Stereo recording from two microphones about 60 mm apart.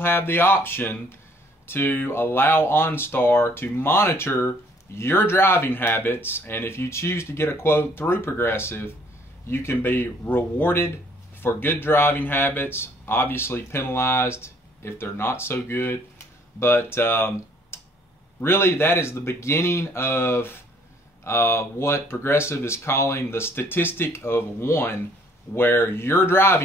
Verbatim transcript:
have the option to allow OnStar to monitor your driving habits, and if you choose to get a quote through Progressive, you can be rewarded for good driving habits, obviously penalized if they're not so good. But um, really, that is the beginning of uh, what Progressive is calling the statistic of one, where your driving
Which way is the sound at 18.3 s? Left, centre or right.
Left.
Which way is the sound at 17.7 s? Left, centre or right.
Left.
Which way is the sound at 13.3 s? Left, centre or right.
Left.